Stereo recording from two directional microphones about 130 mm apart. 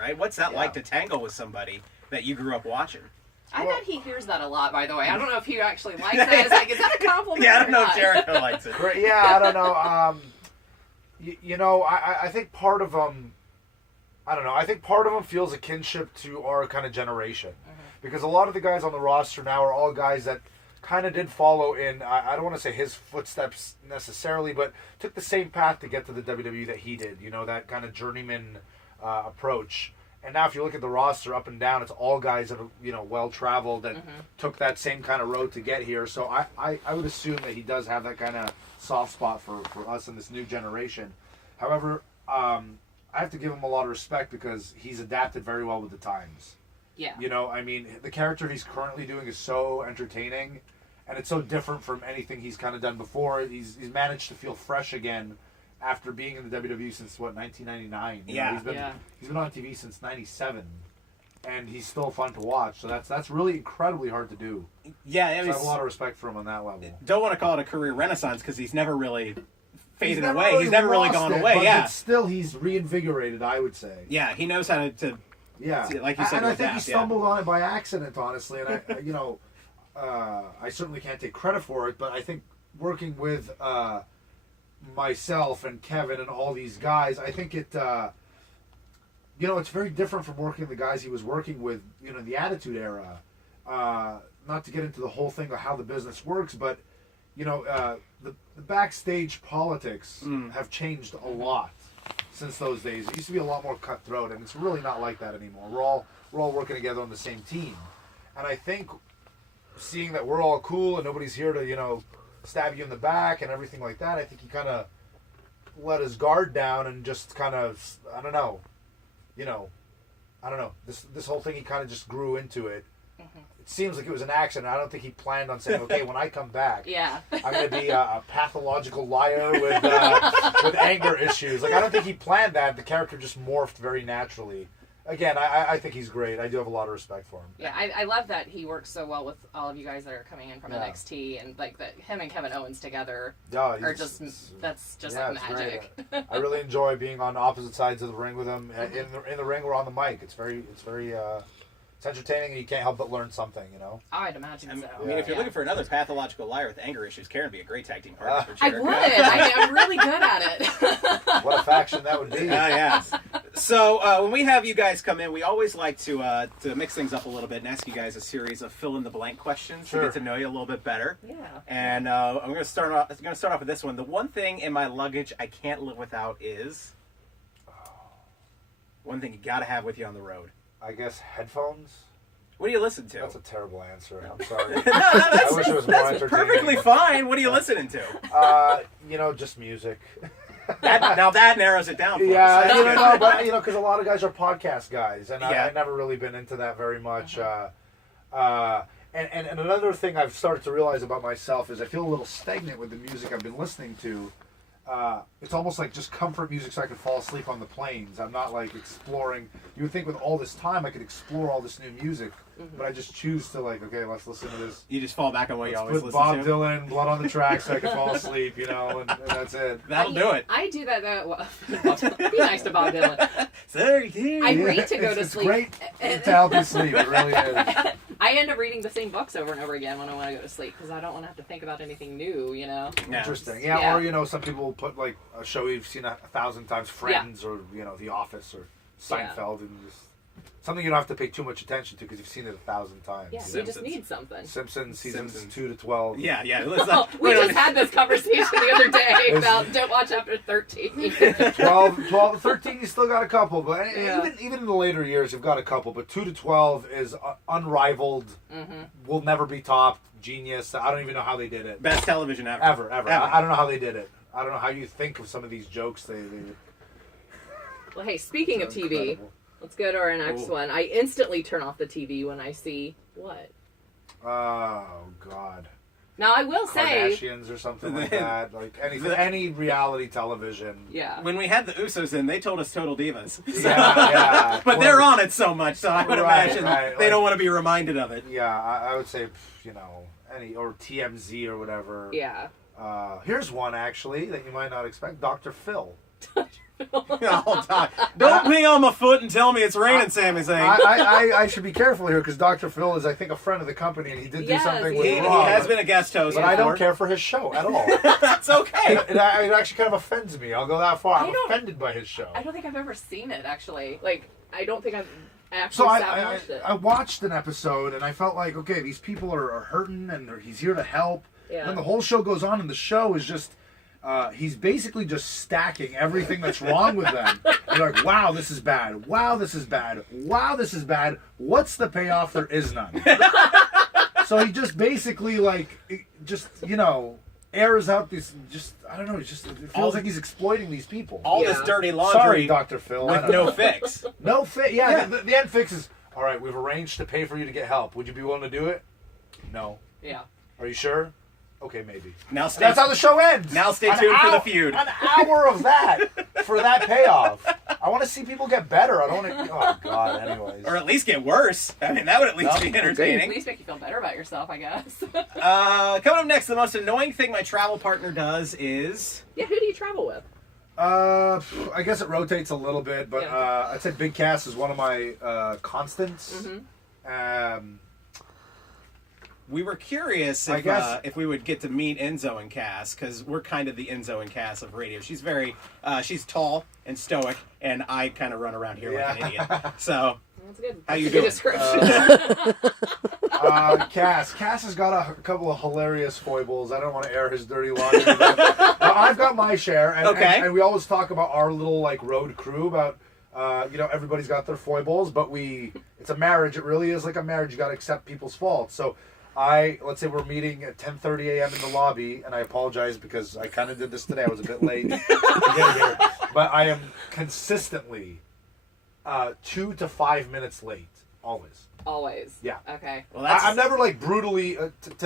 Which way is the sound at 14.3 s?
30° right (ahead or behind).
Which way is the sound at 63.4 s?
20° right (ahead or behind).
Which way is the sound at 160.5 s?
25° left (ahead or behind).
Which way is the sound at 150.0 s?
30° right (ahead or behind).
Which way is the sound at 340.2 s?
25° right (ahead or behind).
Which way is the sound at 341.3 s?
10° right (ahead or behind).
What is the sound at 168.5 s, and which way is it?
Speech, 20° right (ahead or behind).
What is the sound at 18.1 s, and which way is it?
Speech, 30° right (ahead or behind).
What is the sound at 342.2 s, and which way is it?
Speech, 25° right (ahead or behind).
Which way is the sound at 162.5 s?
15° right (ahead or behind).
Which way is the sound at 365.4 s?
15° right (ahead or behind).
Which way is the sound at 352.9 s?
30° right (ahead or behind).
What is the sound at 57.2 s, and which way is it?
Speech, 30° right (ahead or behind).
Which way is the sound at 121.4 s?
30° right (ahead or behind).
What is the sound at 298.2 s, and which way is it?
A man's voice, 10° right (ahead or behind).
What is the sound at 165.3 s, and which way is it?
Speech, 10° right (ahead or behind).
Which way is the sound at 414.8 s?
15° right (ahead or behind).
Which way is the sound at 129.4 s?
25° right (ahead or behind).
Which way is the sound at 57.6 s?
15° right (ahead or behind).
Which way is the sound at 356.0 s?
5° right (ahead or behind).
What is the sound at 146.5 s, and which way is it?
Speech, 30° right (ahead or behind).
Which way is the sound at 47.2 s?
20° right (ahead or behind).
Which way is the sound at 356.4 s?
25° right (ahead or behind).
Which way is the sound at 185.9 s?
15° right (ahead or behind).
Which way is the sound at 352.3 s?
10° right (ahead or behind).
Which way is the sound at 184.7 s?
15° right (ahead or behind).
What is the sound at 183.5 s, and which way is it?
Speech, 30° right (ahead or behind).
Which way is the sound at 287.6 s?
10° right (ahead or behind).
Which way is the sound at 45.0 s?
20° right (ahead or behind).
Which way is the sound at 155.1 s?
30° right (ahead or behind).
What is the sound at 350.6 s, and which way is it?
Speech, 20° right (ahead or behind).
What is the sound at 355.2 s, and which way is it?
Speech, 30° right (ahead or behind).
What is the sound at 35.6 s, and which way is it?
Speech, 40° right (ahead or behind).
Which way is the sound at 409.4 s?
15° right (ahead or behind).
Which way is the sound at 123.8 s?
35° right (ahead or behind).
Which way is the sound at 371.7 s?
25° right (ahead or behind).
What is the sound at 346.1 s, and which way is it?
Speech, 25° right (ahead or behind).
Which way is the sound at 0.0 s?
15° right (ahead or behind).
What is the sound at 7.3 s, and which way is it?
Speech, 20° right (ahead or behind).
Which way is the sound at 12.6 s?
15° right (ahead or behind).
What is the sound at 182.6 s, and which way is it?
Speech, 15° right (ahead or behind).